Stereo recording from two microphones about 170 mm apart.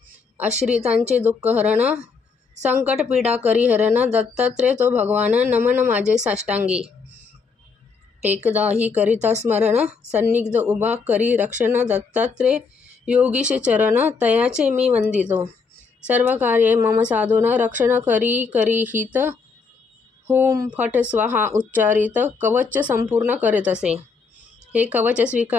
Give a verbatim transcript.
आश्रितांचे दुःख हरण, संकट पीडा करी हरण, दत्तात्रय तो भगवान, नमन माझे साष्टांगी. एकदाही करिता स्मरण, सन्निग्ध उभा करी रक्षण, दत्तात्रय योगीश चरण, तयाचे मी वंदितो. सर्व कार्ये मम साधून, रक्षण करी करी हित, हुम फट स्वाहा उच्चारित, कवच संपूर्ण करीत असे. हे कवच स्वीकार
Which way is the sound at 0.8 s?
40° right (ahead or behind).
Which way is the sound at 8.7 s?
40° right (ahead or behind).